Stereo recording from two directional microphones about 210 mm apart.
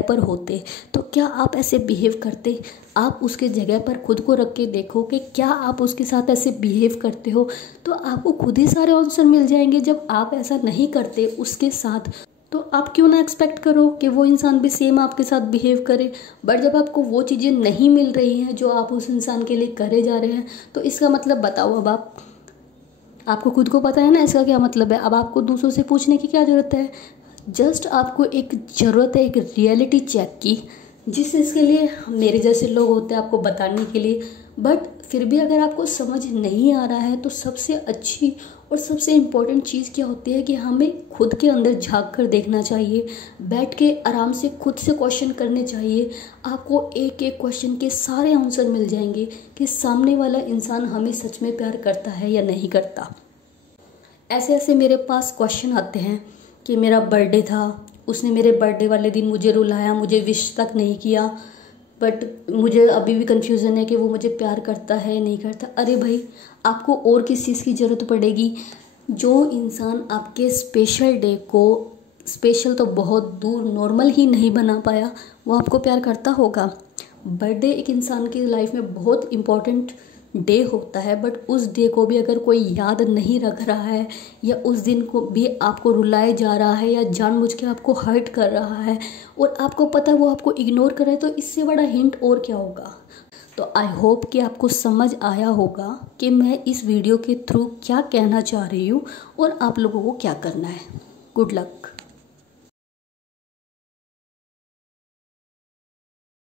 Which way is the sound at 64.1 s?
40° left (ahead or behind).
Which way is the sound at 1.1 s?
50° left (ahead or behind).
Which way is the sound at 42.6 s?
40° left (ahead or behind).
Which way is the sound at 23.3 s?
40° left (ahead or behind).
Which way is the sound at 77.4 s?
40° left (ahead or behind).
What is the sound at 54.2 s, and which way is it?
A woman's voice, 45° left (ahead or behind).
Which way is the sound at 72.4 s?
45° left (ahead or behind).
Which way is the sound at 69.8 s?
50° left (ahead or behind).